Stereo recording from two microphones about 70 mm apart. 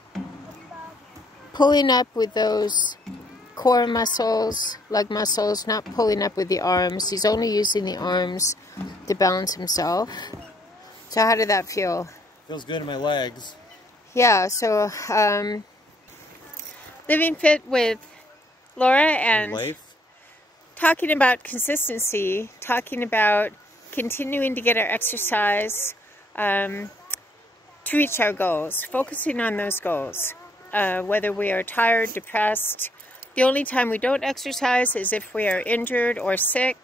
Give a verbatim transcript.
pulling up with those core muscles, leg muscles, not pulling up with the arms. He's only using the arms to balance himself. So how did that feel? Feels good in my legs. Yeah, so um, Living Fit with Laura and life. Talking about consistency, talking about continuing to get our exercise um, to reach our goals, focusing on those goals. Uh, whether we are tired, depressed. The only time we don't exercise is if we are injured or sick.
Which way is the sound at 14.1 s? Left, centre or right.
Left.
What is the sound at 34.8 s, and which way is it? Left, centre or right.
Speech, left.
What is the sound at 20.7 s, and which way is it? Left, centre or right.
Speech, left.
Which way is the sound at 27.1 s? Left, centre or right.
Left.